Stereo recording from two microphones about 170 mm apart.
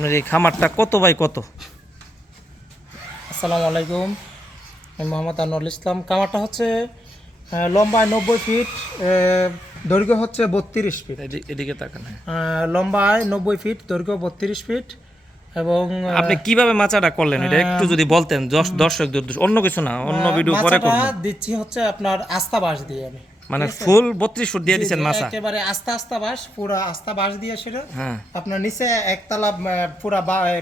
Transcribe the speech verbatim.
এই খামারটা কত বাই কত? আসসালামু আলাইকুম, আমি মোহাম্মদ আনোয়ারুল ইসলাম। খামারটা হচ্ছে লম্বায় নব্বই ফিট, দৈর্ঘ্য হচ্ছে বত্রিশ ফিট। এদিকে তাকান। লম্বায় নব্বই ফিট, দৈর্ঘ্য বত্রিশ ফিট। এবং আপনি কিভাবে মাচাটা করলেন এটা একটু যদি বলতেন দর্শকদের, অন্য কিছু না, অন্য ভিডিও পরে করব। দিচ্ছি হচ্ছে আপনার আস্থা বাঁশ দিয়ে, আমি মানে ফুল বত্রিশ ফুট দিয়ে দিয়েছেন মাচা, একেবারে আস্থা আস্থা বাঁশ, পুরো আস্থা বাঁশ দিয়ে সেটা। হ্যাঁ, আপনার নিচে একতলা পুরা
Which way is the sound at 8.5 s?
35° left (ahead or behind).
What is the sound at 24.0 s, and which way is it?
Speech, 5° left (ahead or behind).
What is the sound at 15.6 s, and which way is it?
Speech, centre (ahead or behind).